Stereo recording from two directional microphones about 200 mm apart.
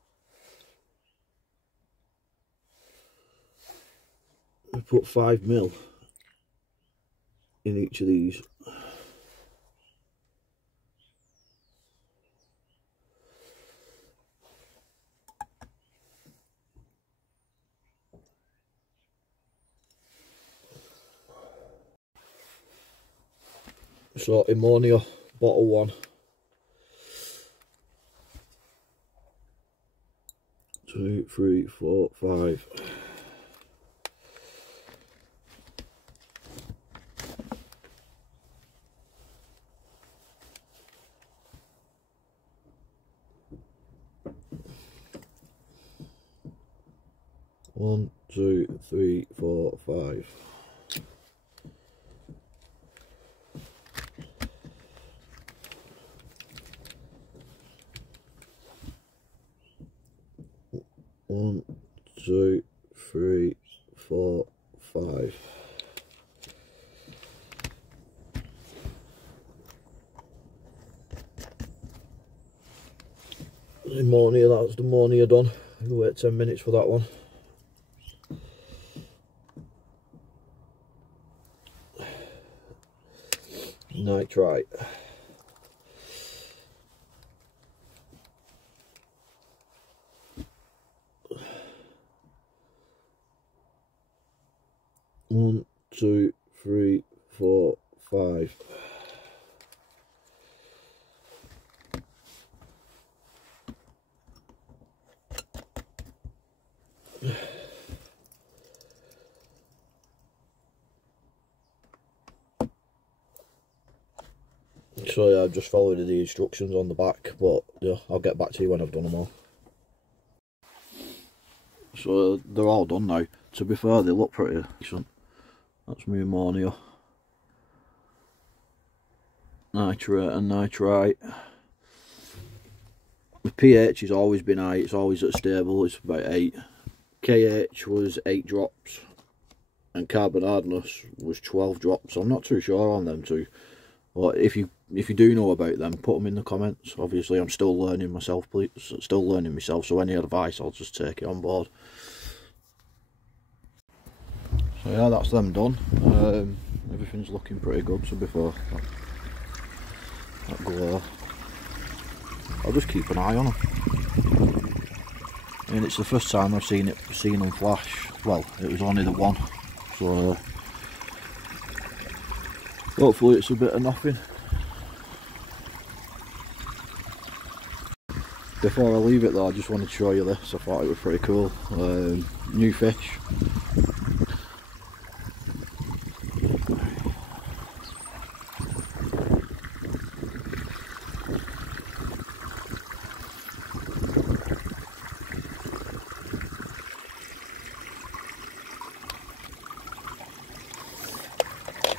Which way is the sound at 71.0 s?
Centre (ahead or behind).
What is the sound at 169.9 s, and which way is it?
Speech, 25° right (ahead or behind).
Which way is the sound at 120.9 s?
10° right (ahead or behind).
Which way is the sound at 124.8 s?
Centre (ahead or behind).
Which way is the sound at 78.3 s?
35° right (ahead or behind).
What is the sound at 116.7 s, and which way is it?
Speech, 25° right (ahead or behind).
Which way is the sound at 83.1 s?
25° right (ahead or behind).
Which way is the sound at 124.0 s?
15° right (ahead or behind).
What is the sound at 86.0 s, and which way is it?
Snort, 30° right (ahead or behind).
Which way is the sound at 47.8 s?
40° right (ahead or behind).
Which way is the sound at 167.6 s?
Centre (ahead or behind).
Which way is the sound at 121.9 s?
Centre (ahead or behind).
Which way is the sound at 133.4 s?
5° left (ahead or behind).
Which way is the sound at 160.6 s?
10° right (ahead or behind).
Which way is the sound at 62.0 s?
40° right (ahead or behind).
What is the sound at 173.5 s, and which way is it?
Speech, 10° right (ahead or behind).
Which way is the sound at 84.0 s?
30° right (ahead or behind).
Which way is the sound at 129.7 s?
5° left (ahead or behind).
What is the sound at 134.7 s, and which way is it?
Speech, centre (ahead or behind).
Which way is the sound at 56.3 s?
20° right (ahead or behind).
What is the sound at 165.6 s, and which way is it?
Speech, centre (ahead or behind).